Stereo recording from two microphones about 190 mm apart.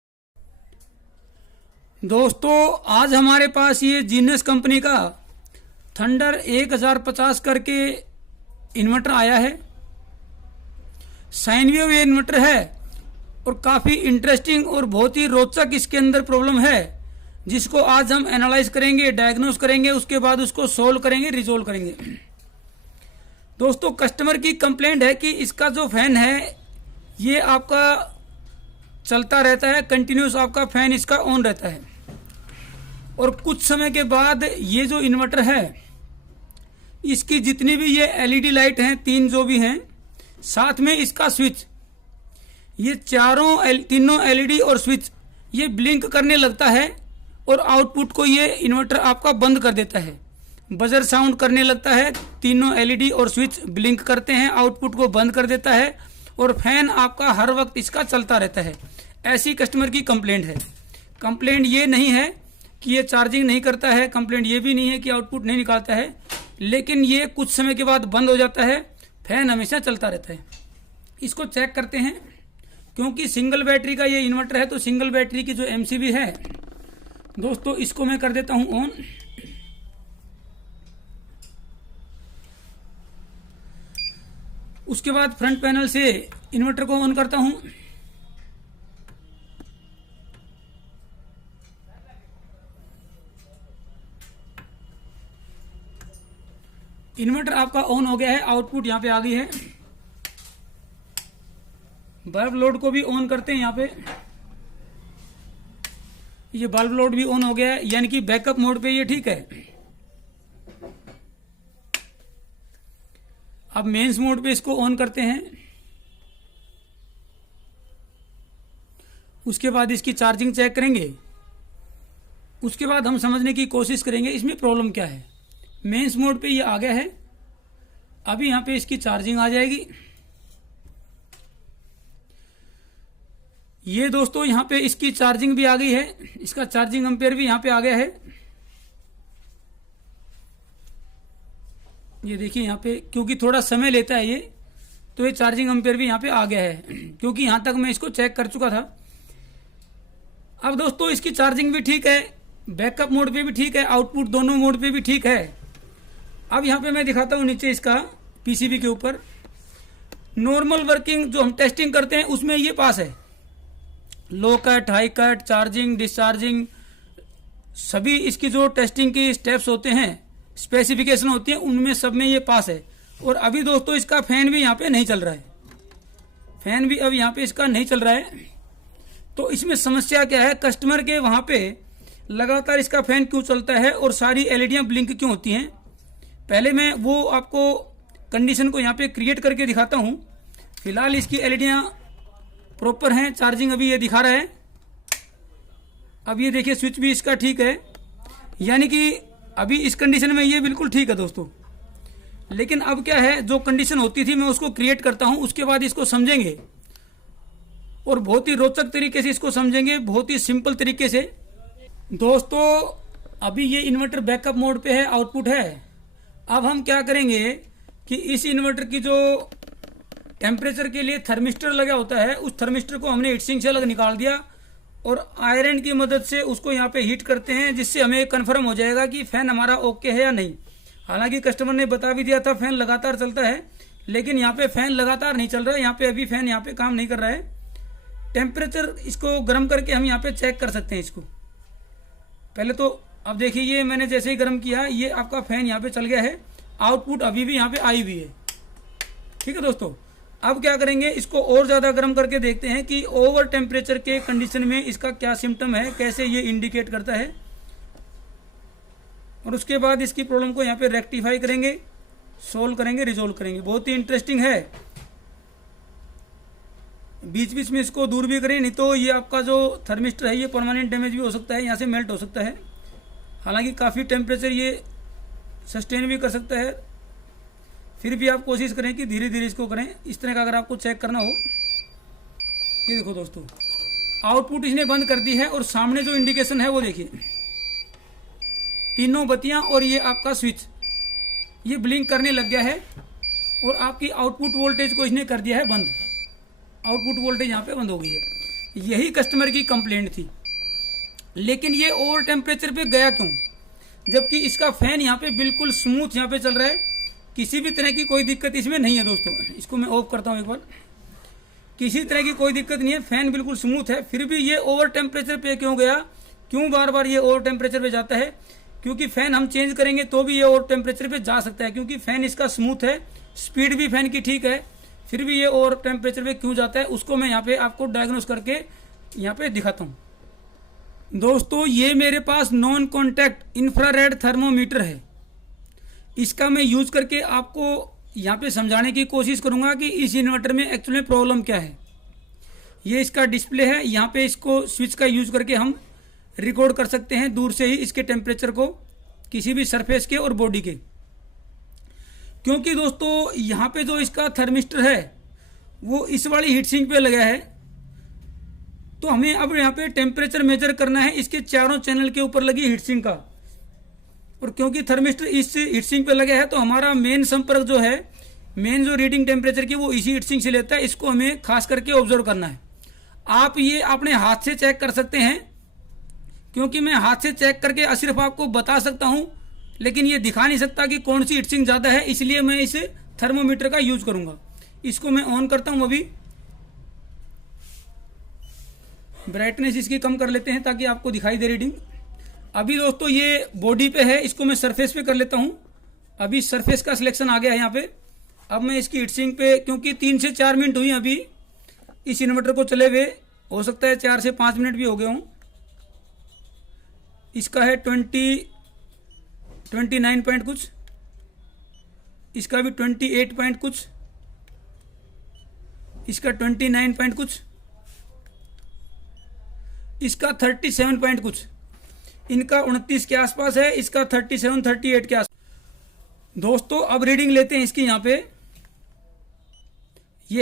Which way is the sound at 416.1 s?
60° right (ahead or behind).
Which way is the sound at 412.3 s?
60° right (ahead or behind).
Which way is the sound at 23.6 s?
60° right (ahead or behind).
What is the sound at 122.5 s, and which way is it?
Speech, 65° right (ahead or behind).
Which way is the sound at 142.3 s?
60° right (ahead or behind).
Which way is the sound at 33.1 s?
60° right (ahead or behind).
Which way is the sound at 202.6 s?
65° right (ahead or behind).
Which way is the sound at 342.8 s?
55° right (ahead or behind).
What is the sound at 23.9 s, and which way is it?
Speech, 60° right (ahead or behind).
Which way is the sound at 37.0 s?
55° right (ahead or behind).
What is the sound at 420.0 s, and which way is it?
Speech, 55° right (ahead or behind).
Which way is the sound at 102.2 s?
60° right (ahead or behind).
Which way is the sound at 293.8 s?
50° right (ahead or behind).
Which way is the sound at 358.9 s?
60° right (ahead or behind).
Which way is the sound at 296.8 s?
50° right (ahead or behind).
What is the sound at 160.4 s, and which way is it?
A man's voice, 55° right (ahead or behind).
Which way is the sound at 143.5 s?
55° right (ahead or behind).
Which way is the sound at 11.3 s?
55° right (ahead or behind).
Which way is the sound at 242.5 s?
55° right (ahead or behind).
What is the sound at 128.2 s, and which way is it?
Speech, 55° right (ahead or behind).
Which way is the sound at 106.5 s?
55° right (ahead or behind).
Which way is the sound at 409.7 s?
60° right (ahead or behind).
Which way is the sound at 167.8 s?
60° right (ahead or behind).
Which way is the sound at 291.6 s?
50° right (ahead or behind).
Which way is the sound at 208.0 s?
60° right (ahead or behind).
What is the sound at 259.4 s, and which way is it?
A man's voice, 60° right (ahead or behind).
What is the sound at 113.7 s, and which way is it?
A man's voice, 65° right (ahead or behind).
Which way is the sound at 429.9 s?
55° right (ahead or behind).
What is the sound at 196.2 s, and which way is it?
Speech, 55° right (ahead or behind).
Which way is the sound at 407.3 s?
60° right (ahead or behind).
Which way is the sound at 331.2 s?
55° right (ahead or behind).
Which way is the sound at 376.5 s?
65° right (ahead or behind).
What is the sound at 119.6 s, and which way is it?
Speech, 50° right (ahead or behind).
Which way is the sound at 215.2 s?
50° right (ahead or behind).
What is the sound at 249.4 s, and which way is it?
A man's voice, 55° right (ahead or behind).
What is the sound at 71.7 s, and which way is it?
A man's voice, 60° right (ahead or behind).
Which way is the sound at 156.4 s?
60° right (ahead or behind).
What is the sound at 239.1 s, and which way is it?
A man's voice, 55° right (ahead or behind).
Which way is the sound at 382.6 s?
55° right (ahead or behind).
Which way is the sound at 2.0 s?
55° right (ahead or behind).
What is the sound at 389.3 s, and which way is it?
Speech, 55° right (ahead or behind).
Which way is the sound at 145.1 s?
65° right (ahead or behind).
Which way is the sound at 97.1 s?
60° right (ahead or behind).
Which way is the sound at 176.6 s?
55° right (ahead or behind).